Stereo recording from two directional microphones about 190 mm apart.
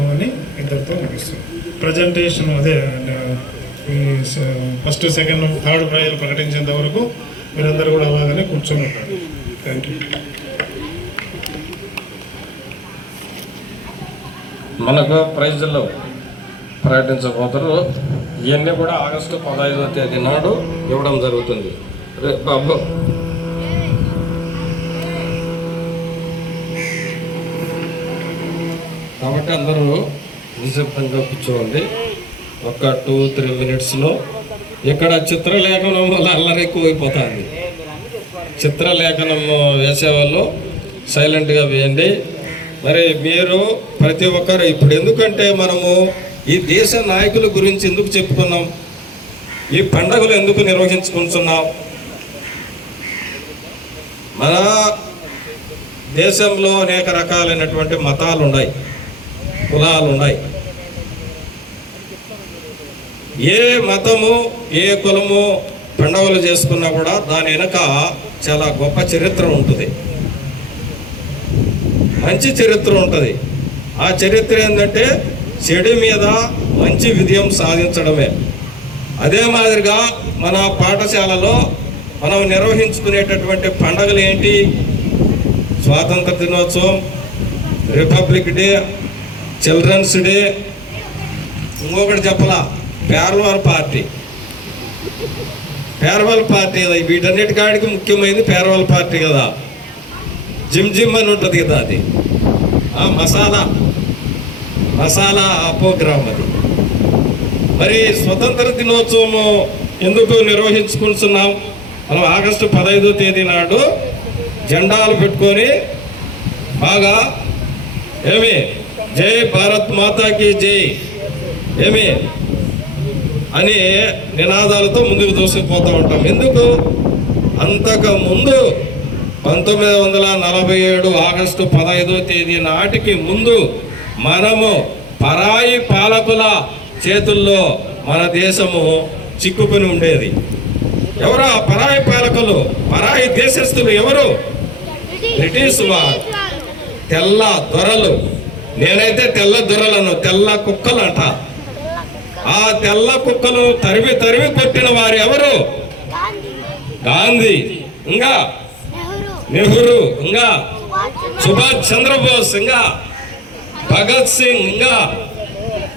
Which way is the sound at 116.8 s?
65° left (ahead or behind).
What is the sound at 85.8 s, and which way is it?
A man's voice, 65° left (ahead or behind).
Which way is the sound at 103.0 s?
70° left (ahead or behind).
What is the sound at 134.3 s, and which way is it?
A man's voice, 65° left (ahead or behind).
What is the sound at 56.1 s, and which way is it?
A man's voice, 65° left (ahead or behind).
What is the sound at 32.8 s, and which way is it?
A man's voice, 65° left (ahead or behind).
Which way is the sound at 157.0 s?
65° left (ahead or behind).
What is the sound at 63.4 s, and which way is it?
A man's voice, 60° left (ahead or behind).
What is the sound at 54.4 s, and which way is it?
A man's voice, 65° left (ahead or behind).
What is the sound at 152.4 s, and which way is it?
Speech, 70° left (ahead or behind).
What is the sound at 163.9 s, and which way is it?
A man's voice, 65° left (ahead or behind).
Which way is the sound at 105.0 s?
70° left (ahead or behind).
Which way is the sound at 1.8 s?
65° left (ahead or behind).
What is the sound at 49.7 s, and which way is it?
A man's voice, 65° left (ahead or behind).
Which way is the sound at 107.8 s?
70° left (ahead or behind).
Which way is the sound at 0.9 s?
60° left (ahead or behind).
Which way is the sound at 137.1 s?
65° left (ahead or behind).